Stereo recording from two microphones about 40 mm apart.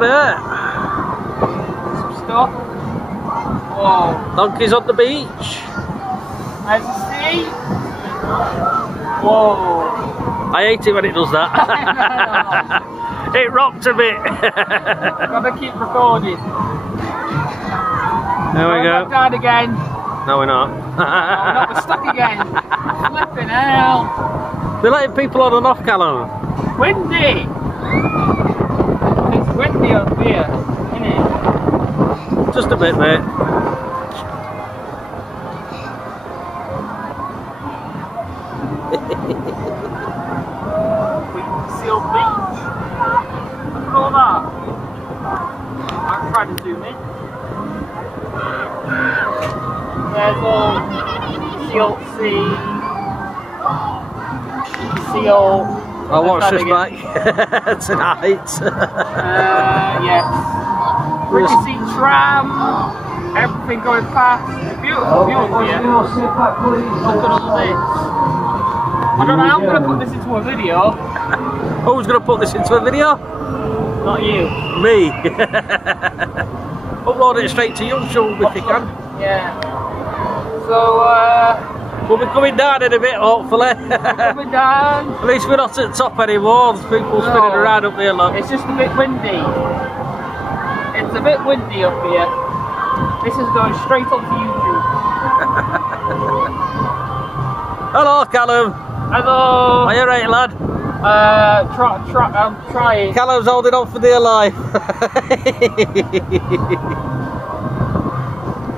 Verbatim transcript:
there. Some stuff. Whoa. Donkeys on the beach. As you see. Whoa. I hate it when it does that. It rocked a bit. Gotta keep recording. There we go. Back down again. No, we're not. No, we're not. We're stuck again. Flipping hell. They're letting people on and off, Callum. Windy. It's windy up here, isn't it? Just a bit, mate. Seal beach. Look at all that. I'm trying to zoom in. There's all seal sea. Seal. I'll watch this back tonight. uh, yes. Ricky Sea tram. Everything going past. Beautiful view here. Look at all this. I don't know how I'm going to put this into a video. Who's going to put this into a video? Not you. Me. Upload it straight to YouTube if you can. Yeah. So, uh... we'll be coming down in a bit, hopefully. Coming down. At least we're not at the top anymore. There's people no. spinning around up here, look. It's just a bit windy. It's a bit windy up here. This is going straight onto YouTube. Hello, Callum. Hello. Are you right, lad? Uh, try, try, I'm trying. Callum's holding on for dear life.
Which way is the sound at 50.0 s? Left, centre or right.
Centre.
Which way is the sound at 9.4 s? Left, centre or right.
Centre.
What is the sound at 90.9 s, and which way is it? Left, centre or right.
A man's voice, centre.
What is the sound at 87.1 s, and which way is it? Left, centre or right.
A man's voice, centre.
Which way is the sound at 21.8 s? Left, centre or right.
Centre.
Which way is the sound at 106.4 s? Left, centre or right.
Centre.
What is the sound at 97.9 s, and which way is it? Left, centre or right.
A man's voice, centre.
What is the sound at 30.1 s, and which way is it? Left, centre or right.
Vehicle, centre.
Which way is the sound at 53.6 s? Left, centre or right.
Centre.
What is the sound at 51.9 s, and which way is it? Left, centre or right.
Speech, centre.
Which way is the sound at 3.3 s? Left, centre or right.
Centre.